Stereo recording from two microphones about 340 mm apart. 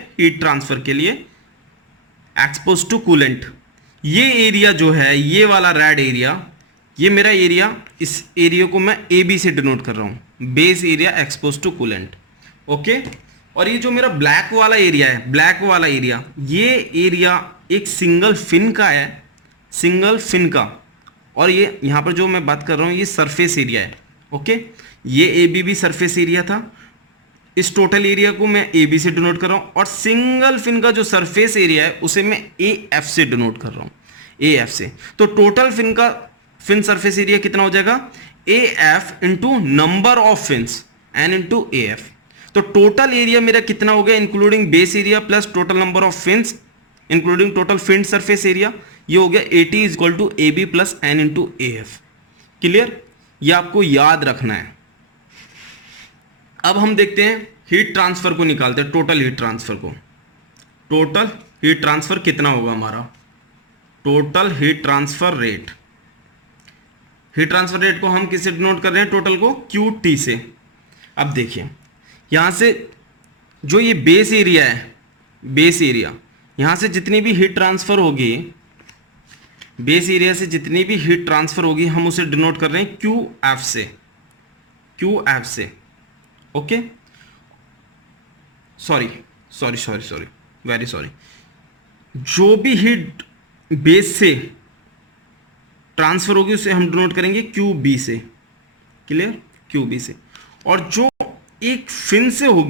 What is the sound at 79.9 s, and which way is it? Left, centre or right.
A man's voice, right.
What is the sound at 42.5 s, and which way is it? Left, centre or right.
A man's voice, right.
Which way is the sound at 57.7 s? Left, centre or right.
Right.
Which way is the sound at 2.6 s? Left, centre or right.
Right.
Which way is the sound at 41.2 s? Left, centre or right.
Right.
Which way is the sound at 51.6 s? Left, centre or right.
Right.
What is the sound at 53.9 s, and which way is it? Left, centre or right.
A man's voice, right.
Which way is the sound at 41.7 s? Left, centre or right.
Right.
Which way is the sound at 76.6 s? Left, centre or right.
Right.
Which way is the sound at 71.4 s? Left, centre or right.
Right.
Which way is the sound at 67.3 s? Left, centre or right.
Right.